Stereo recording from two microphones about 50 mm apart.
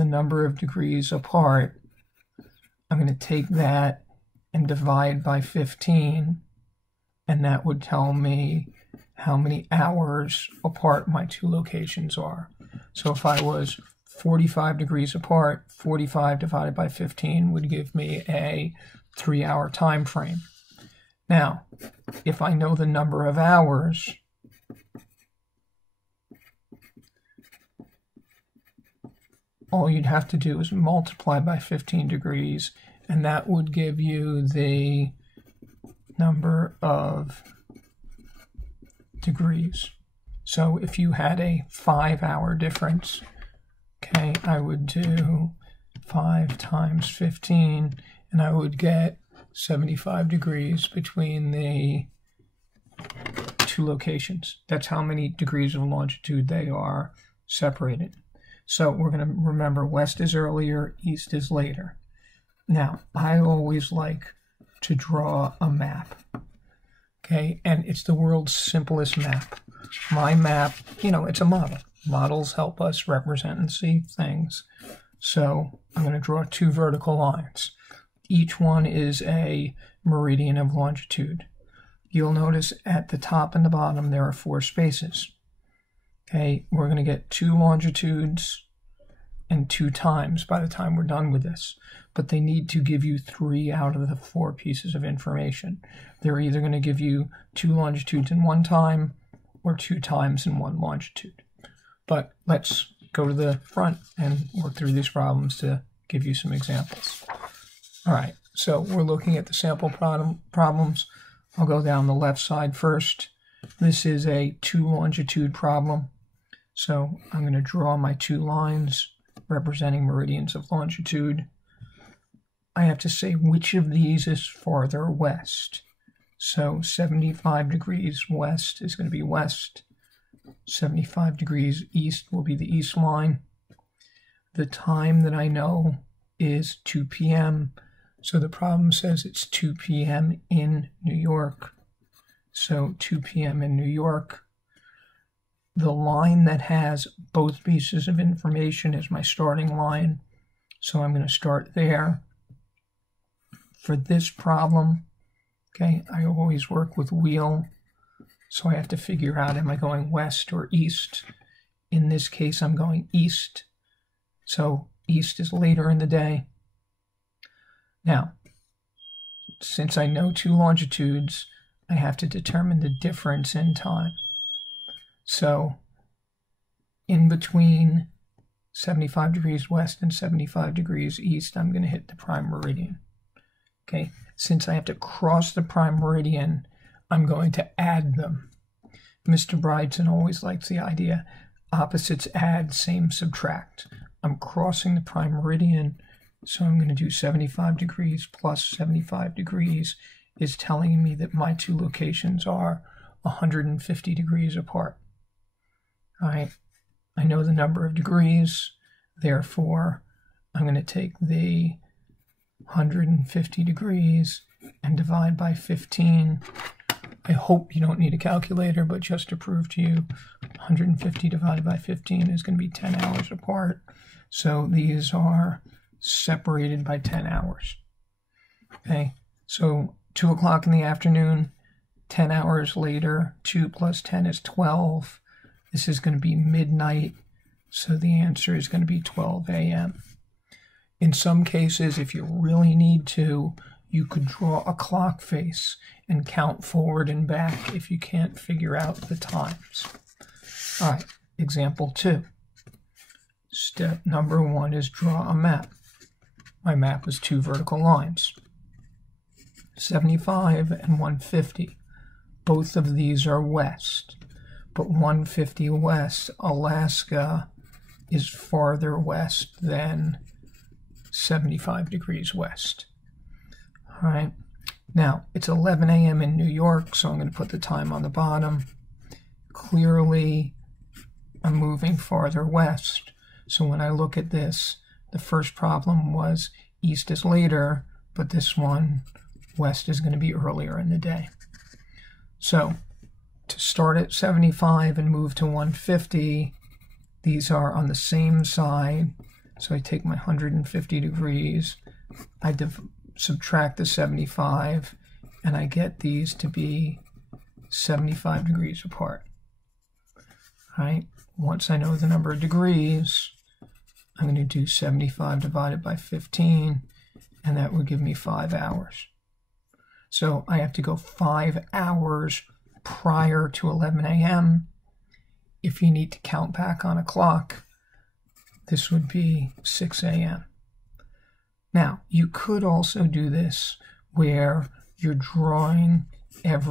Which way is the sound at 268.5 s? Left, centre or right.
Left.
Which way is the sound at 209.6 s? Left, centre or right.
Left.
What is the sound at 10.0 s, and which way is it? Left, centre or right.
Speech, left.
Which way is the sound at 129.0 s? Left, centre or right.
Left.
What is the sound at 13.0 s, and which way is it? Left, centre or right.
Speech, left.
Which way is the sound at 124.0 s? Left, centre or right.
Centre.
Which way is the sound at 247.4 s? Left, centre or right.
Centre.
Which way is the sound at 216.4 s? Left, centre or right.
Left.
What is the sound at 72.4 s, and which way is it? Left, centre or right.
Speech, right.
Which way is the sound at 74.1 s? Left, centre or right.
Left.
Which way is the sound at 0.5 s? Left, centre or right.
Left.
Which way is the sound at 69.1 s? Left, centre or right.
Left.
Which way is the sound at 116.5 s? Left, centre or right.
Left.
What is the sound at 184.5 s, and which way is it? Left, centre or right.
Speech, left.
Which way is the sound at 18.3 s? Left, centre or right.
Centre.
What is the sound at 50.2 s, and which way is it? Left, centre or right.
Speech, right.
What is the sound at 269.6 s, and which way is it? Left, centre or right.
Speech, left.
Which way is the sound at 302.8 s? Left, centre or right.
Left.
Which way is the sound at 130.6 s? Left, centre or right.
Left.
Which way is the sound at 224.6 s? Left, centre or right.
Left.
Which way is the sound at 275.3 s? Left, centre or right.
Left.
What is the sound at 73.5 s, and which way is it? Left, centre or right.
Speech, centre.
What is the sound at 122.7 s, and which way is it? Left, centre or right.
Speech, left.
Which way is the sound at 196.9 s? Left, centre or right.
Left.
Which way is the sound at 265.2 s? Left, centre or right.
Left.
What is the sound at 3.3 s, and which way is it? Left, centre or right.
Speech, left.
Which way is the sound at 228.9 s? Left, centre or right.
Left.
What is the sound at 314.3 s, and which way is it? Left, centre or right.
Speech, left.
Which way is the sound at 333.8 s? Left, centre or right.
Left.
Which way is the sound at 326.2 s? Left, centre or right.
Centre.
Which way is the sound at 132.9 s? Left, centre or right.
Centre.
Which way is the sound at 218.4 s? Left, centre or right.
Right.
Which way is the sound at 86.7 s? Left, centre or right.
Centre.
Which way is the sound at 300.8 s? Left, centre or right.
Left.